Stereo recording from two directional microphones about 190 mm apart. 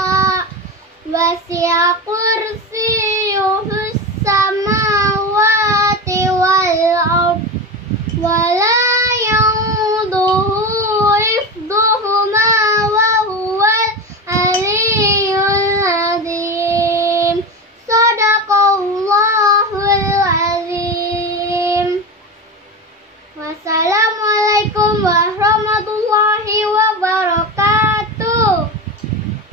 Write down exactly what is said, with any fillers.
وسع كرسيه السماوات والأرض ولا يؤوده حفظهما وهو العلي العظيم. صدق الله العظيم. Wassalamualaikum warahmatullahi wabarakatuh.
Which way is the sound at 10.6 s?
15° right (ahead or behind).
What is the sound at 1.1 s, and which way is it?
Child singing, 15° right (ahead or behind).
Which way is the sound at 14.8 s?
15° right (ahead or behind).